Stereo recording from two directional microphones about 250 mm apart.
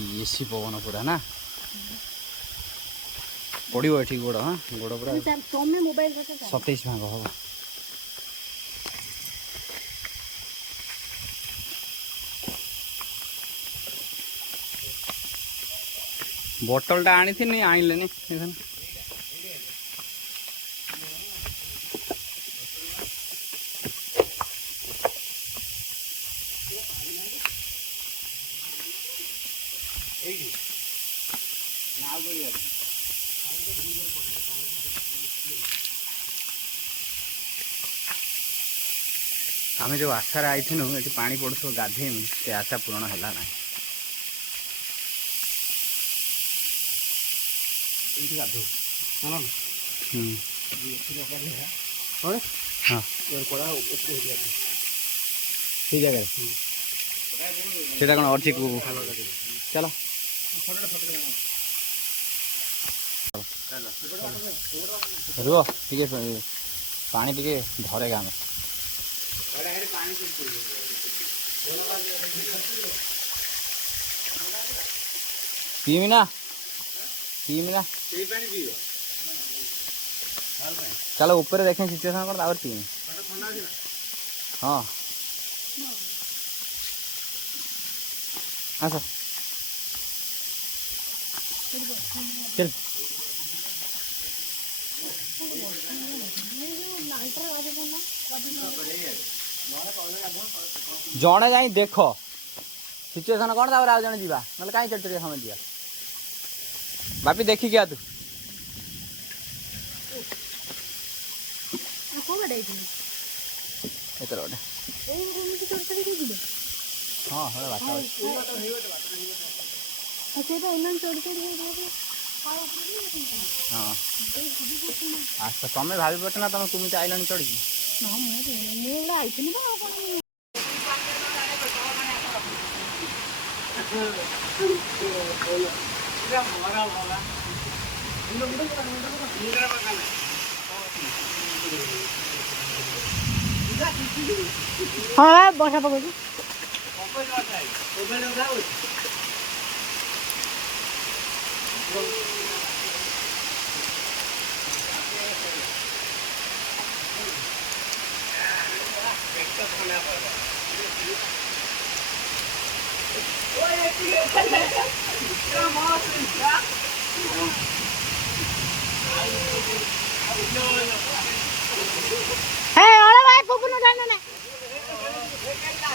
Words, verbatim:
AC पवन पूरा ना पड़ो ये गोड़ हाँ गोड़ पूरा सतैश भाग हम बोतल टा आनी थी आइले आम जो आशार आईथिनु ये पानी पड़ो गाधेम से आशा पूर्ण है ना गाधो हाँ जगह से कौन अच्छी चलो रुह टे पानी टे धरेगा आम पीमी ना पीमी ना चलो ऊपर देखें सिचुएशन कर और पीमी हाँ आस चल जड़े जा देख सिचुएशन कौन तापर आज जन जा ना कहीं चटरी समय दिया बापी देखी क्या तू हाँ हाँ अच्छा तुम्हें भावी पड़े ना तुम तुम आइलानी चढ़ी हाँ बसा पक है अरे भाई पुपुन जाने ना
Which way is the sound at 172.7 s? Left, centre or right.
Centre.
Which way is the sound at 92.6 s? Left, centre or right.
Centre.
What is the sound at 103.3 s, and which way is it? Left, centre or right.
Speech, centre.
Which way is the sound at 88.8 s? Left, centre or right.
Centre.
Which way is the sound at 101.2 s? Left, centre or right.
Centre.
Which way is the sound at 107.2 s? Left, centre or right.
Centre.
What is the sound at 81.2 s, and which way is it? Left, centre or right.
Speech, centre.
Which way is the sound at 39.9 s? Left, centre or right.
Centre.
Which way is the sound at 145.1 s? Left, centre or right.
Centre.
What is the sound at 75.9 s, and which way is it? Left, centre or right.
Speech, centre.